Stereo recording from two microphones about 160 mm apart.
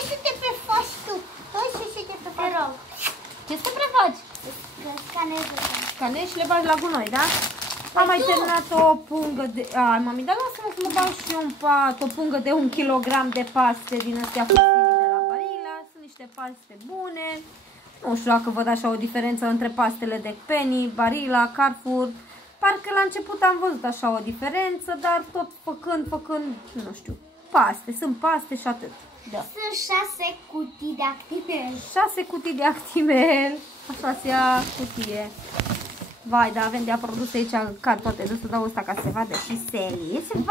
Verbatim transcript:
Să te prefaci tu. Hai să te prefaci. Te rog. Ce să te prefaci? Scanezi. Scanezi și le bagi la gunoi, da? Am mai terminat o pungă de... Ai, mami, dar lasă-mă să mă bag și eu în pat. O pungă de un kilogram de paste din astea fusili de la Barilla. Sunt niște paste bune. Nu știu dacă văd așa o diferență între pastele de Penny, Barilla, Carrefour. Parcă la început am văzut așa o diferență, dar tot făcând, făcând, nu știu, paste. Sunt paste și atât. Da. Sunt șase cutii de Actimel. Șase cutii de Actimel. Așa se ia cutie. Vai, da, avem de-a produse aici, car toate, să dau ăsta ca să se vadă și serii.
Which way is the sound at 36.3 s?
5° right (ahead or behind).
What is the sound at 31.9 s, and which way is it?
A woman's voice, 10° left (ahead or behind).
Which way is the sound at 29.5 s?
20° right (ahead or behind).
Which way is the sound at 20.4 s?
15° left (ahead or behind).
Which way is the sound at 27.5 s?
10° left (ahead or behind).